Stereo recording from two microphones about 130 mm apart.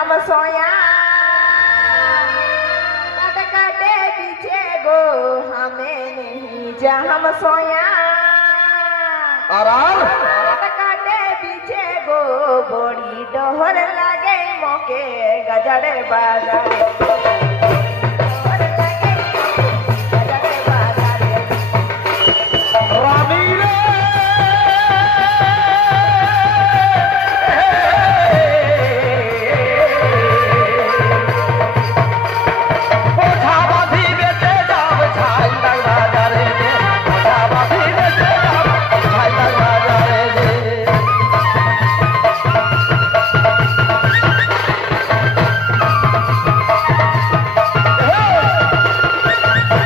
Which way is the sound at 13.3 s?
10° left (ahead or behind).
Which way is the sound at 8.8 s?
25° left (ahead or behind).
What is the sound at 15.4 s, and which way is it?
A man's voice, 15° left (ahead or behind).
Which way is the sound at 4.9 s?
25° left (ahead or behind).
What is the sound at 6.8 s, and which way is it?
Music, 25° left (ahead or behind).